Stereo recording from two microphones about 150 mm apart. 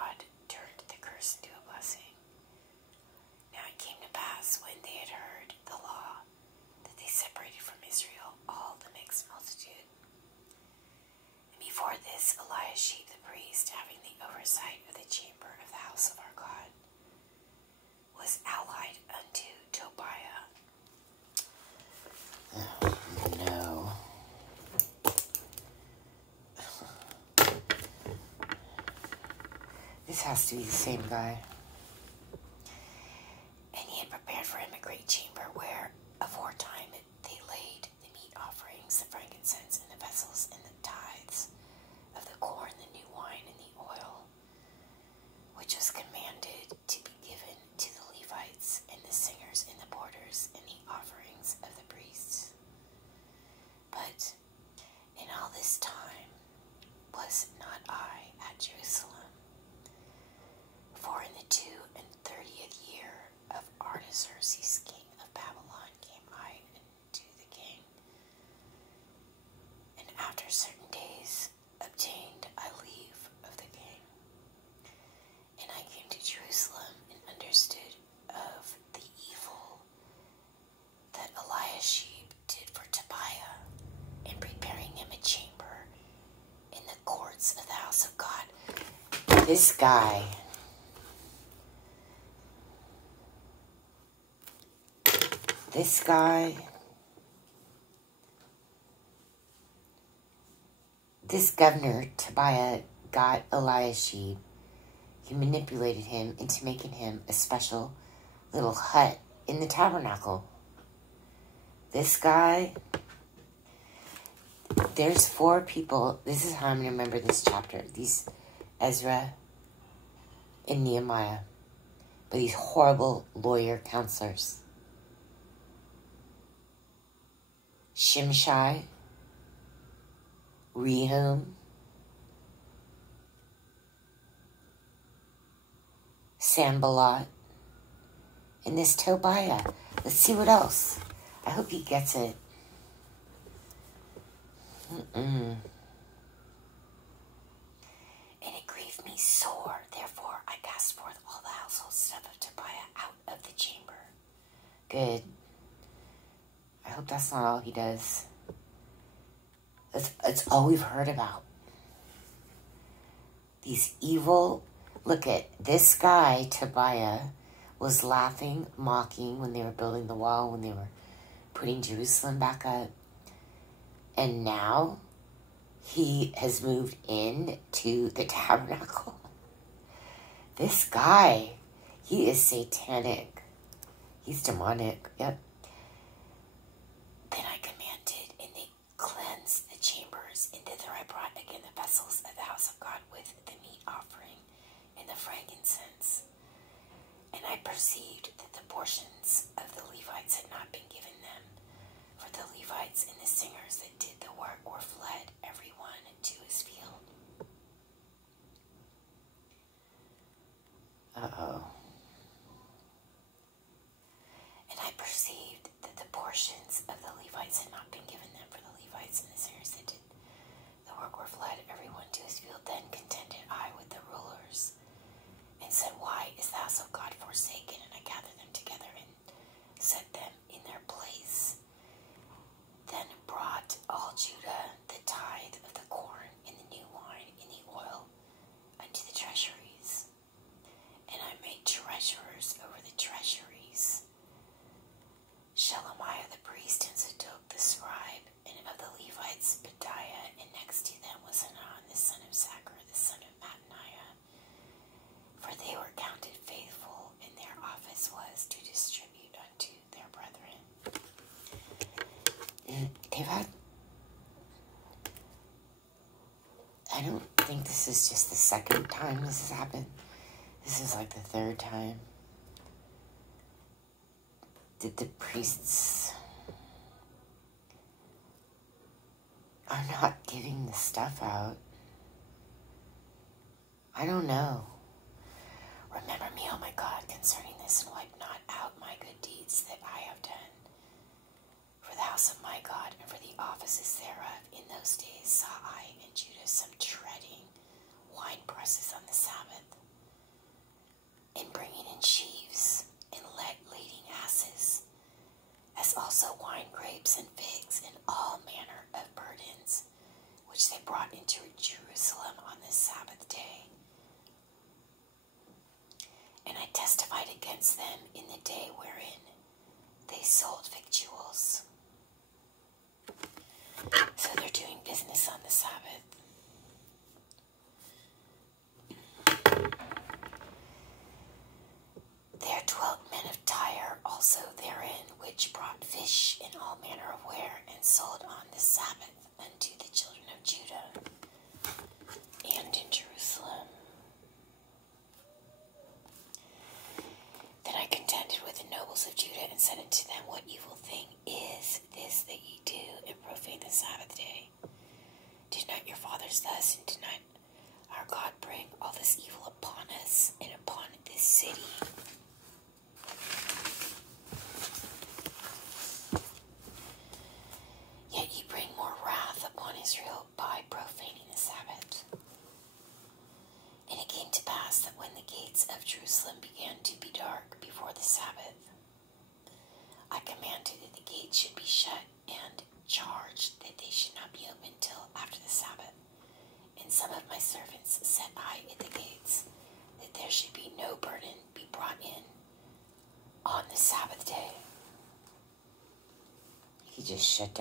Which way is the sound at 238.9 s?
15° left (ahead or behind).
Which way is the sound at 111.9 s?
15° left (ahead or behind).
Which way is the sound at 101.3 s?
20° left (ahead or behind).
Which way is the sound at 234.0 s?
15° left (ahead or behind).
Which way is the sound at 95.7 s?
15° left (ahead or behind).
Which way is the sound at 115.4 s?
20° right (ahead or behind).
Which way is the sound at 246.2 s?
15° left (ahead or behind).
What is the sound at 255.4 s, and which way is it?
Whispering, 10° left (ahead or behind).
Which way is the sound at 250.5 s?
10° left (ahead or behind).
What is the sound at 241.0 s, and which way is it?
Whispering, 10° left (ahead or behind).